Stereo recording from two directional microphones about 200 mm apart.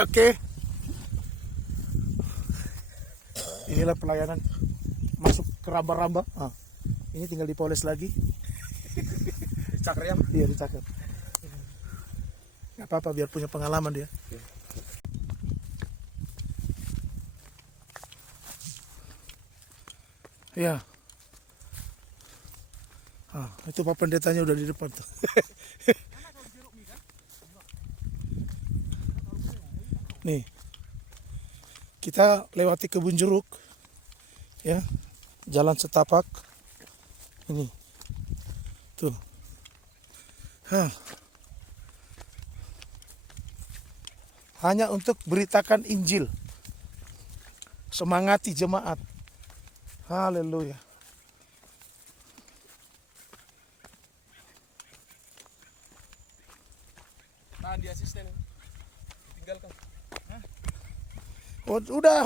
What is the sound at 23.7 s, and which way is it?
Speech, 35° right (ahead or behind).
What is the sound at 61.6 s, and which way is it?
Speech, centre (ahead or behind).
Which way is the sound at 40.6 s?
45° right (ahead or behind).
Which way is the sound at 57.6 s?
60° left (ahead or behind).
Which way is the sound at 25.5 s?
35° right (ahead or behind).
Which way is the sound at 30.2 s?
30° right (ahead or behind).